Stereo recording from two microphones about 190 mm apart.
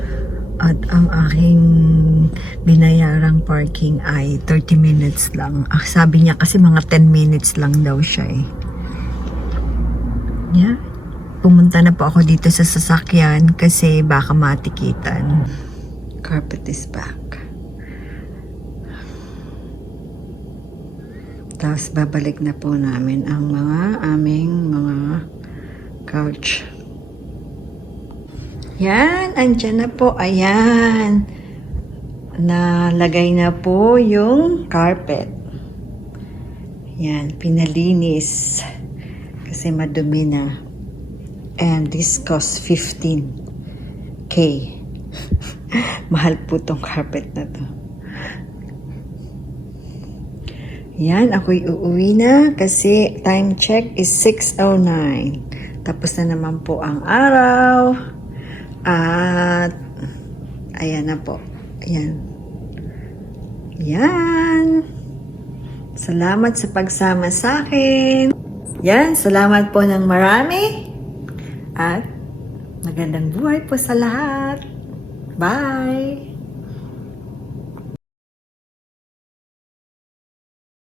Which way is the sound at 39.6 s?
10° left (ahead or behind).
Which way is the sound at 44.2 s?
15° left (ahead or behind).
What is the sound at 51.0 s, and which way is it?
A woman's voice, 10° left (ahead or behind).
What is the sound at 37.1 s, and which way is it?
Speech, 10° left (ahead or behind).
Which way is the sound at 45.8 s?
10° left (ahead or behind).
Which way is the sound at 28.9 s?
5° right (ahead or behind).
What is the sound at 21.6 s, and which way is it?
A woman's voice, 5° left (ahead or behind).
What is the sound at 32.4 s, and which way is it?
A woman's voice, 5° left (ahead or behind).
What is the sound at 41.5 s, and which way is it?
A woman's voice, 15° left (ahead or behind).